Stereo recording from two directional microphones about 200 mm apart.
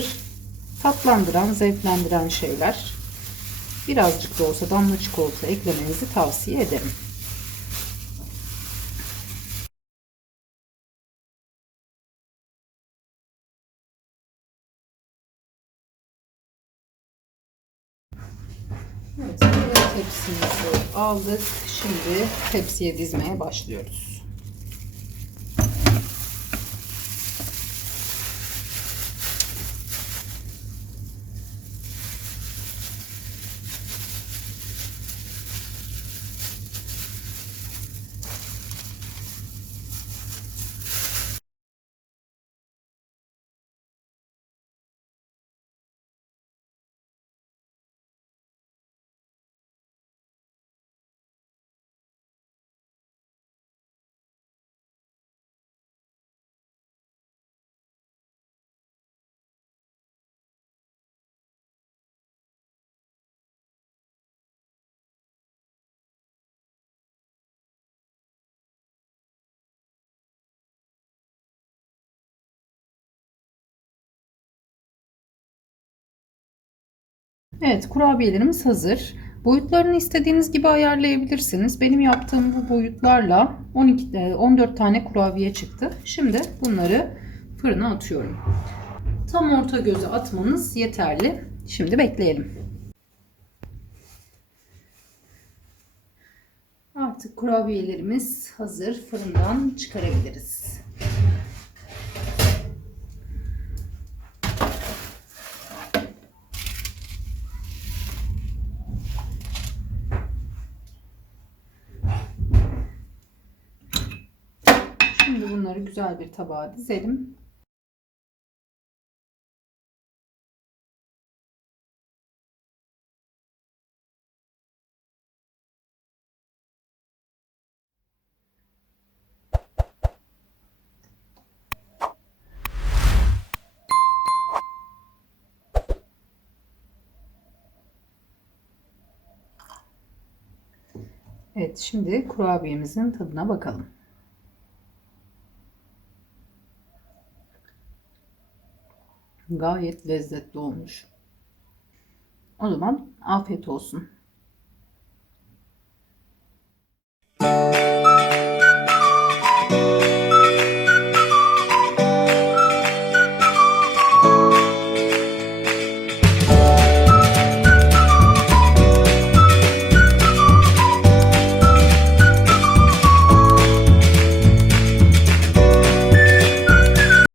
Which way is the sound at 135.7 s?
Centre (ahead or behind).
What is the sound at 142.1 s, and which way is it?
Speech, 30° left (ahead or behind).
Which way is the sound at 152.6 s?
25° left (ahead or behind).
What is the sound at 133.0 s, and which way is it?
Music, centre (ahead or behind).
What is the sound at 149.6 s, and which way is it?
Speech, 30° left (ahead or behind).